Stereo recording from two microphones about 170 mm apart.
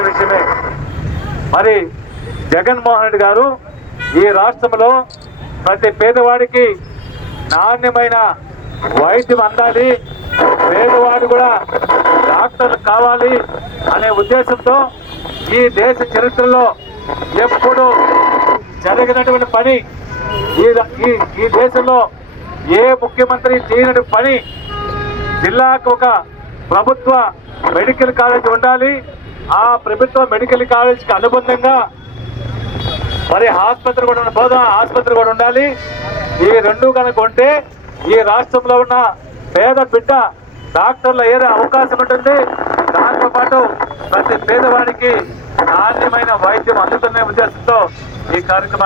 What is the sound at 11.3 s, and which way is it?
Speech, 20° left (ahead or behind).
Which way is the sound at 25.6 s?
25° left (ahead or behind).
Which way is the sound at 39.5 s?
35° left (ahead or behind).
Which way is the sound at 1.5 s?
30° left (ahead or behind).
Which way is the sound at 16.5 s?
25° left (ahead or behind).